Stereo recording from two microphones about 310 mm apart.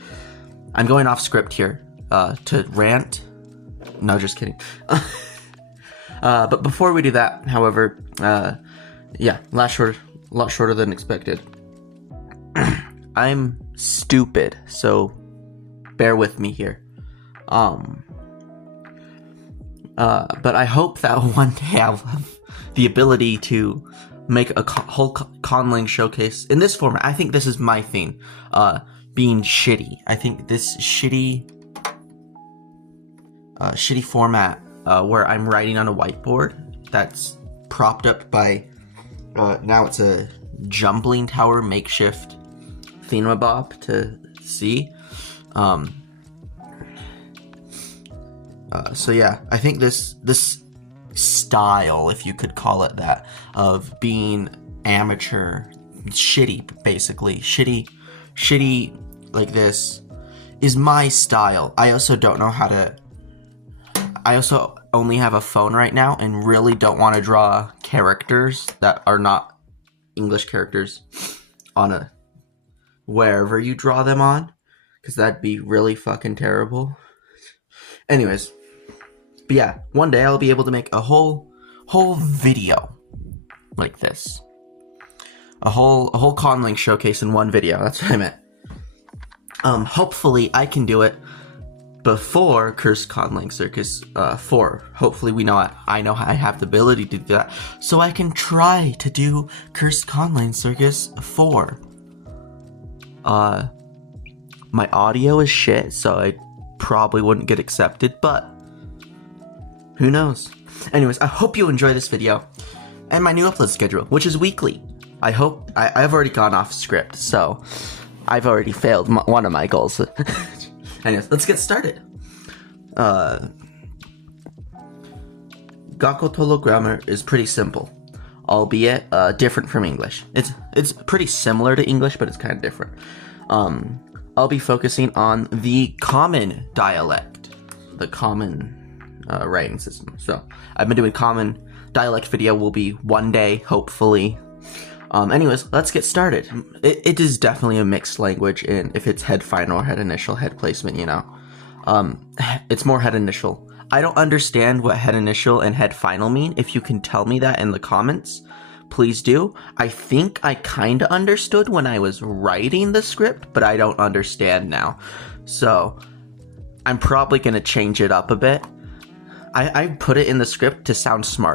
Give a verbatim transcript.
I'm going off script here uh, to rant. No, just kidding. uh, but before we do that, however, uh, yeah, last short, a lot shorter than expected. I'm stupid, so bear with me here. Um, uh, but I hope that one day I'll have the ability to make a co- whole co- Conlang showcase in this format. I think this is my thing, uh, being shitty. I think this shitty, uh, shitty format, uh, where I'm writing on a whiteboard that's propped up by, uh, now it's a jumbling tower makeshift thingamabob to see. Um, uh, so yeah, I think this, this style, if you could call it that, of being amateur, shitty, basically, shitty, shitty like this, is my style. I also don't know how to, I also only have a phone right now and really don't want to draw characters that are not English characters on a, wherever you draw them on, because that'd be really fucking terrible. Anyways, but yeah, one day I'll be able to make a whole, whole video like this. A whole, a whole Conlang showcase in one video, that's what I meant. Um, hopefully I can do it before Cursed Conlang Circus uh, four. Hopefully we know I, I know I have the ability to do that, so I can try to do Cursed Conlang Circus four. Uh, my audio is shit, so I probably wouldn't get accepted, but who knows? Anyways, I hope you enjoy this video and my new upload schedule, which is weekly. I hope I, I've already gone off script, so I've already failed m- one of my goals. Anyways, let's get started. Uh, Gakotolo grammar is pretty simple, albeit uh, different from English. It's it's pretty similar to English, but it's kind of different. Um, I'll be focusing on the common dialect, the common uh, writing system. So I've been doing common dialect video. Will be one day, hopefully. Um, anyways, let's get started. It, it is definitely a mixed language, in if it's head final or head initial, head placement, you know. Um, it's more head initial. I don't understand what head initial and head final mean. If you can tell me that in the comments, please do. I think I kind of understood when I was writing the script, but I don't understand now. So I'm probably going to change it up a bit. I, I put it in the script to sound smart.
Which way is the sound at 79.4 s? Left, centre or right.
Right.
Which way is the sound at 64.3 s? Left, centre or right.
Right.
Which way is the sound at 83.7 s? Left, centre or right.
Right.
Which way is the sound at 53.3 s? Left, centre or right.
Right.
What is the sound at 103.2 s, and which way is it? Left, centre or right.
Speech, right.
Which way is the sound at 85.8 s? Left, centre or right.
Right.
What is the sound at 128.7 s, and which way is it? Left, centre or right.
Speech, right.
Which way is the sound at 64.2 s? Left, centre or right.
Right.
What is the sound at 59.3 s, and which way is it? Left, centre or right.
Speech, right.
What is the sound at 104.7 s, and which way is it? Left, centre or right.
Speech, right.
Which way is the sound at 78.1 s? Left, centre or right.
Right.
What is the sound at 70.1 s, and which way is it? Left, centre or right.
Speech, right.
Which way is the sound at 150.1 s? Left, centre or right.
Right.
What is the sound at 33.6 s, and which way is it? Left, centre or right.
Speech, right.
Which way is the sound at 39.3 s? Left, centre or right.
Right.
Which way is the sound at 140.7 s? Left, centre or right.
Right.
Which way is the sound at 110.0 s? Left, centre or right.
Right.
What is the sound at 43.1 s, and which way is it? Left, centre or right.
Speech, right.